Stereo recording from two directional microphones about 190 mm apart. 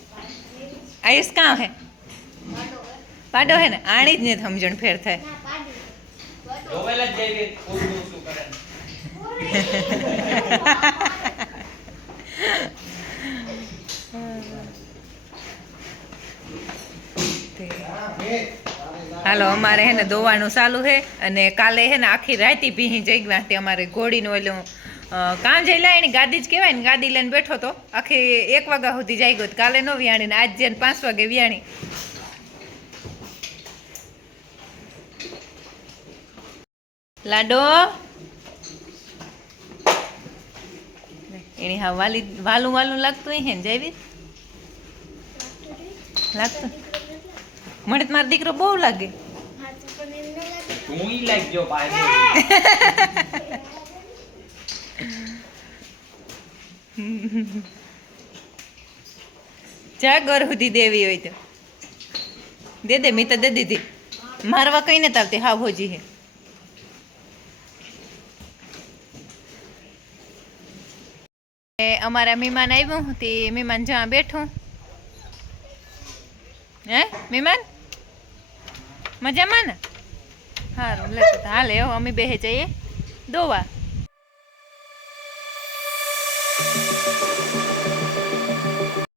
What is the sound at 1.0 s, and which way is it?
A woman's voice, 10° right (ahead or behind).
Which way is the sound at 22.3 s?
10° right (ahead or behind).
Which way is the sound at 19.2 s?
15° right (ahead or behind).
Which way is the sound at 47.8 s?
15° right (ahead or behind).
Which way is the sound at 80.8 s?
5° right (ahead or behind).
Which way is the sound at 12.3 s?
15° right (ahead or behind).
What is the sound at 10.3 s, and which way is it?
Speech, 15° right (ahead or behind).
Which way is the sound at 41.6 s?
10° right (ahead or behind).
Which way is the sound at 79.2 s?
5° right (ahead or behind).